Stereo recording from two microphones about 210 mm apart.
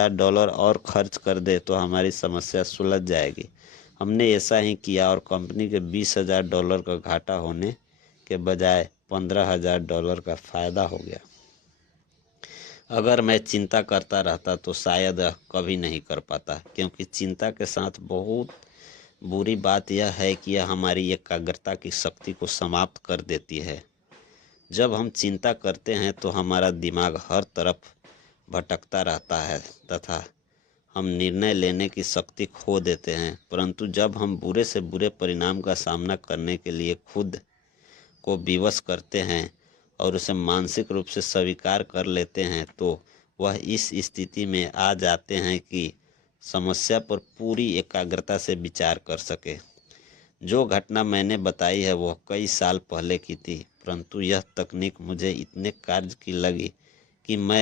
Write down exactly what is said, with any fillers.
Dollar और खर्च कर दे तो हमारी समस्या सुलझ जाएगी। हमने ऐसा ही किया और कंपनी के बीस हज़ार डॉलर का घाटा होने के बजाय पंद्रह हज़ार डॉलर का फ़ायदा हो गया। अगर मैं चिंता करता रहता तो शायद कभी नहीं कर पाता, क्योंकि चिंता के साथ बहुत बुरी बात यह है कि यह हमारी एकाग्रता की शक्ति को समाप्त कर देती है। जब हम चिंता करते हैं तो हमारा दिमाग हर तरफ भटकता रहता है तथा हम निर्णय लेने की शक्ति खो देते हैं। परंतु जब हम बुरे से बुरे परिणाम का सामना करने के लिए खुद को विवश करते हैं और उसे मानसिक रूप से स्वीकार कर लेते हैं तो वह इस स्थिति में आ जाते हैं कि समस्या पर पूरी एकाग्रता से विचार कर सके। जो घटना मैंने बताई है वह कई साल पहले की थी, परंतु यह तकनीक मुझे इतने कार्य की लगी कि मैं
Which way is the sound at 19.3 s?
40° left (ahead or behind).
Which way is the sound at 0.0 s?
45° left (ahead or behind).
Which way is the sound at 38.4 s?
40° left (ahead or behind).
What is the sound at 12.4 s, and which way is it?
Speech, 35° left (ahead or behind).